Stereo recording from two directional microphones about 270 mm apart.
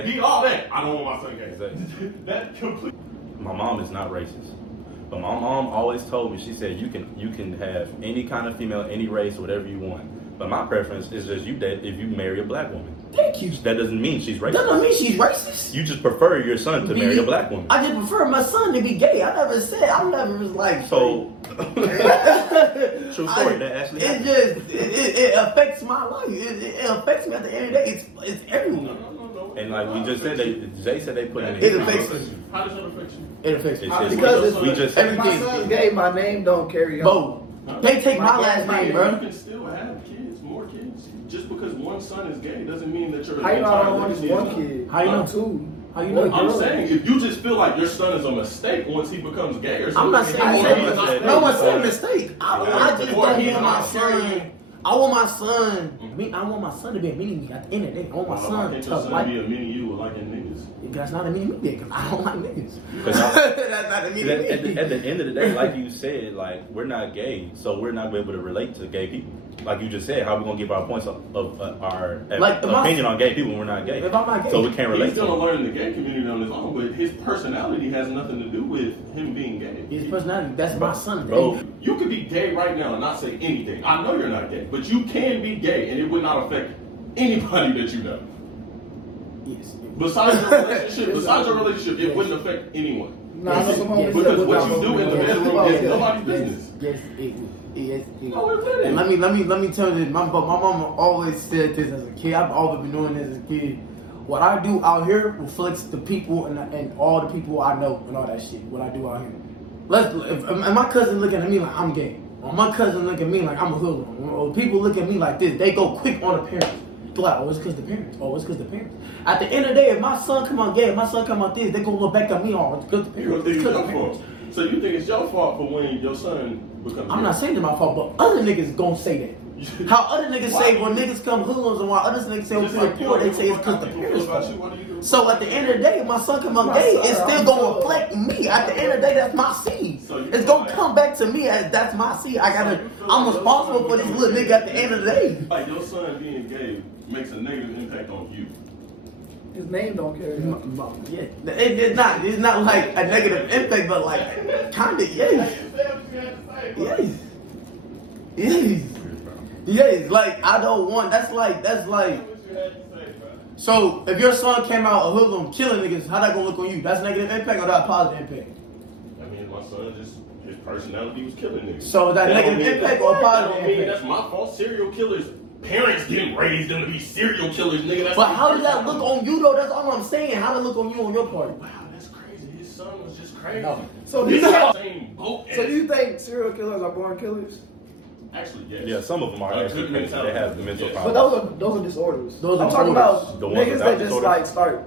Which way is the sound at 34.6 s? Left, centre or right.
Centre.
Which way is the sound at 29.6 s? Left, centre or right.
Centre.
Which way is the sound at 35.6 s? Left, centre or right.
Centre.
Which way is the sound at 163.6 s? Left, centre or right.
Centre.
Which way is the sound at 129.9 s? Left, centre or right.
Centre.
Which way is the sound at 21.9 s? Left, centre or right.
Centre.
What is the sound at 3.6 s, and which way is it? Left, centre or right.
Speech, centre.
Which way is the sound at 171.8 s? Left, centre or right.
Centre.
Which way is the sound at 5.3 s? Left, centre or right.
Centre.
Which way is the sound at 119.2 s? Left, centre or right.
Centre.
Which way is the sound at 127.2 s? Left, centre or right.
Centre.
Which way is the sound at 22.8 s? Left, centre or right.
Centre.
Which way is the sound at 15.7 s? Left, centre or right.
Centre.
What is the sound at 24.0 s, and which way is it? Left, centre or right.
A woman's voice, centre.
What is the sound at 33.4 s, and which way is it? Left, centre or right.
A woman's voice, centre.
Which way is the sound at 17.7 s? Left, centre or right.
Centre.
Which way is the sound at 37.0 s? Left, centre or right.
Centre.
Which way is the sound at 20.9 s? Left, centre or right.
Centre.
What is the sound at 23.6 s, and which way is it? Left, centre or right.
Speech, centre.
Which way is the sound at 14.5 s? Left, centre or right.
Centre.